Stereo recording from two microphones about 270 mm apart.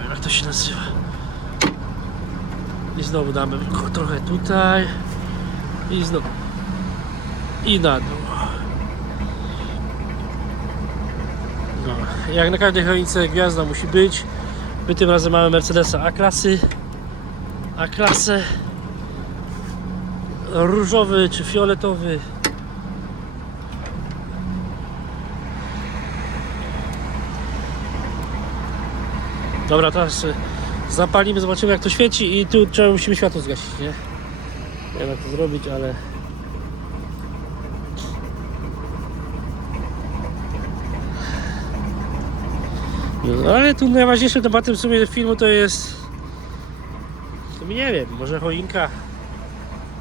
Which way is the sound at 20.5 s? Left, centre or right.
Centre.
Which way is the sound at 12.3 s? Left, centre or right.
Centre.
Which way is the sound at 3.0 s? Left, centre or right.
Centre.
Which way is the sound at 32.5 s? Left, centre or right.
Right.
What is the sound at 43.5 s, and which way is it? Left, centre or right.
Speech, centre.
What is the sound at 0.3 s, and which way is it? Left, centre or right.
Speech, right.